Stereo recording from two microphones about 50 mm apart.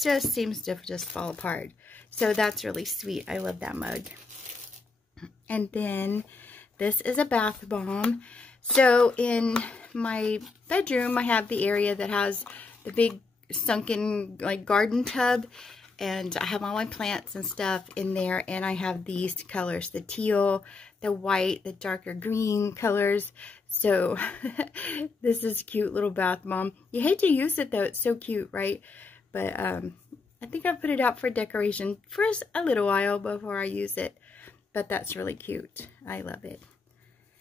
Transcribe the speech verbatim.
just seems to just fall apart. So that's really sweet. I love that mug. And then this is a bath bomb. So in my bedroom, I have the area that has the big sunken like garden tub, and I have all my plants and stuff in there, and I have these colors, the teal, the white, the darker green colors. So this is a cute little bath bomb. You hate to use it though, it's so cute, right? But um, I think I'll put it out for decoration for a little while before I use it. But that's really cute. I love it.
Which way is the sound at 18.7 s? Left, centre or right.
Centre.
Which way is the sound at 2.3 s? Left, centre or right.
Centre.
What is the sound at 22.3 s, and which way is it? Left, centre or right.
Speech, left.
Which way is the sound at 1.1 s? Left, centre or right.
Left.